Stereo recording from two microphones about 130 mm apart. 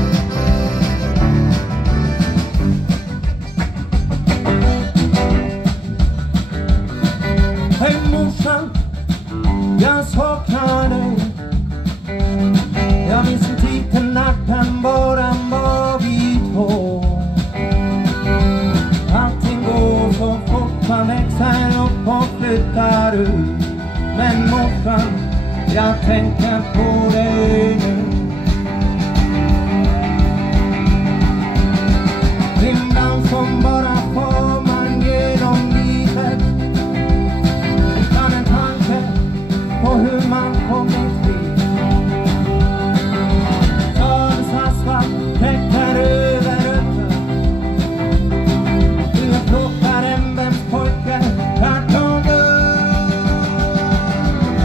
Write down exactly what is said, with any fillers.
Hej morsan, jag saknar dig. Jag minns en tid till natten bara var vi två. Allting går så fort, man växer upp och flyttar ut. Men morsan, jag tänker på dig nu. Rimlan som bara får man genom livet. Utan en tanke på hur man kommit hit. Stadens asfalt täcker över öppen. Du plockar en vems pojke.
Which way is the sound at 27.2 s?
50° left (ahead or behind).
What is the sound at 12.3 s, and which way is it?
Music, 40° left (ahead or behind).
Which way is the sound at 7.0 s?
40° left (ahead or behind).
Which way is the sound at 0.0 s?
30° left (ahead or behind).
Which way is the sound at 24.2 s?
45° left (ahead or behind).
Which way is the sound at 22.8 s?
45° left (ahead or behind).